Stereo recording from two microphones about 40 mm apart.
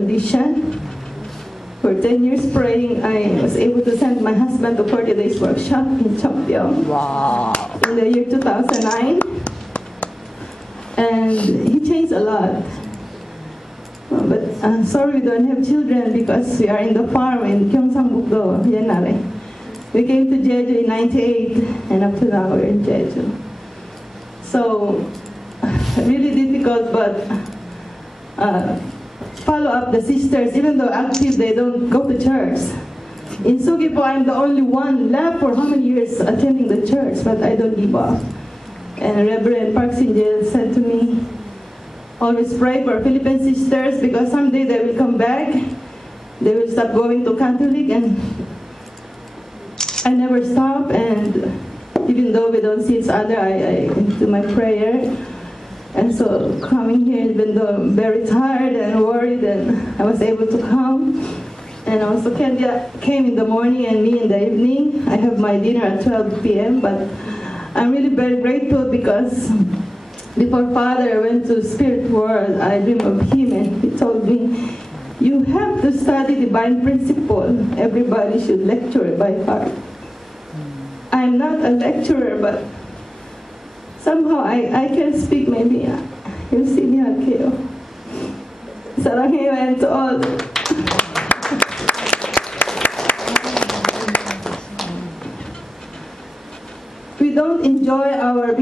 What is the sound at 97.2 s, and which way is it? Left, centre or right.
A man's voice, left.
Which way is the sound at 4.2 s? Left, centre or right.
Left.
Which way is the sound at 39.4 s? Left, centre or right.
Left.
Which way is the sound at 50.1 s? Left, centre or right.
Left.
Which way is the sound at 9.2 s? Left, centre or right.
Left.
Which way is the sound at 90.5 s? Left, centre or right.
Centre.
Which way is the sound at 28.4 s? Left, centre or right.
Left.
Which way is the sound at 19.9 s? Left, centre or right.
Left.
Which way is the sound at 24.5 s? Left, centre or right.
Left.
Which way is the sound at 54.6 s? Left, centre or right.
Left.